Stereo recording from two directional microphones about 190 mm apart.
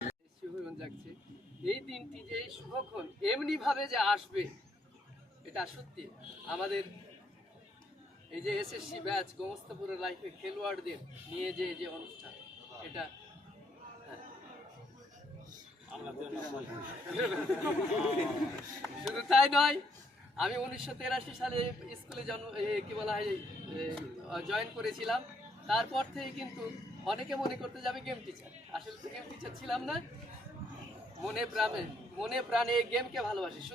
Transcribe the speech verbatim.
শিহরণ জাগছে। এই দিনটি যে শুভক্ষণ এমনি ভাবে যে আসবে, এটা সত্যি আমাদের এই যে এসএসসি ব্যাচ গোমস্তাপুরের লাইফে খেলোয়াড়দের নিয়ে যে যে অনুষ্ঠান, এটা শুধু তাই নয়, আমি উনিশশো তেরাশি সালে স্কুলে জন্ম কি বলা হয় জয়েন করেছিলাম। তারপর থেকে কিন্তু অনেকে মনে করতে যাবে গেম টিচার, আসলে তো গেম টিচার ছিলাম না। মনে প্রাণে মনে প্রাণে গেমকে ভালোবাসি।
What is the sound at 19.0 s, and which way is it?
Music, centre (ahead or behind).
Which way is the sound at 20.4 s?
Centre (ahead or behind).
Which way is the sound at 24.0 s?
Centre (ahead or behind).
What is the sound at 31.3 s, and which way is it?
A man's voice, centre (ahead or behind).